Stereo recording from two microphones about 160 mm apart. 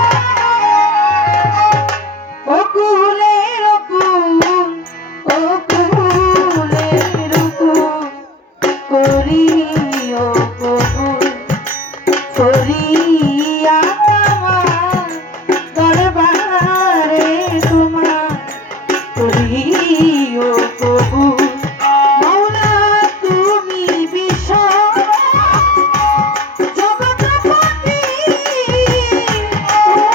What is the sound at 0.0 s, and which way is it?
Music, 60° left (ahead or behind).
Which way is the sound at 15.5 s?
55° left (ahead or behind).